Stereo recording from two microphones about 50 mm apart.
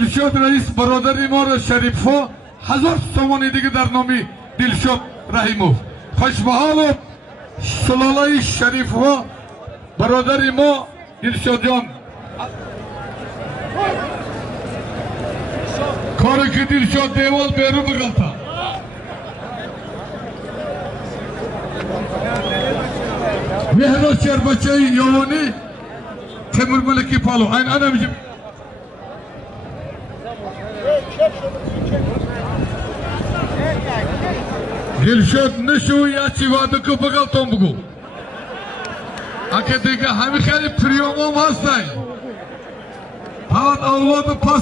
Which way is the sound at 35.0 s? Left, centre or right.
Left.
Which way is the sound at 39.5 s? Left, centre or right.
Left.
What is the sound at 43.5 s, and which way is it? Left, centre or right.
A man's voice, centre.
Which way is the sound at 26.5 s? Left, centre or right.
Centre.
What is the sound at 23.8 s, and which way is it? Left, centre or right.
A man's voice, centre.